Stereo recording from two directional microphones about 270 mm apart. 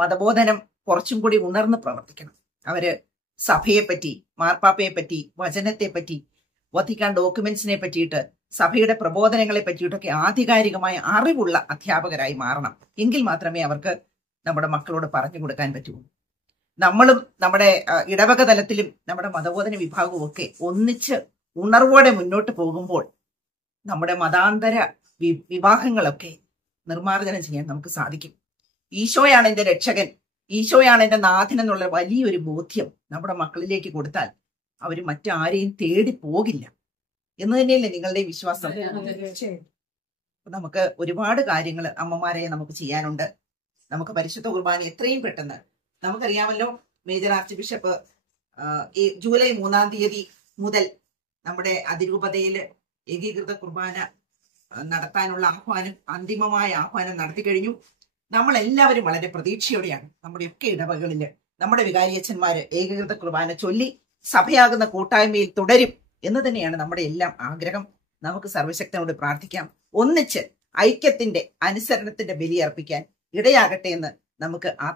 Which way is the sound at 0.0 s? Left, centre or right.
Centre.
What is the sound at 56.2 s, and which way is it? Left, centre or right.
Speech, right.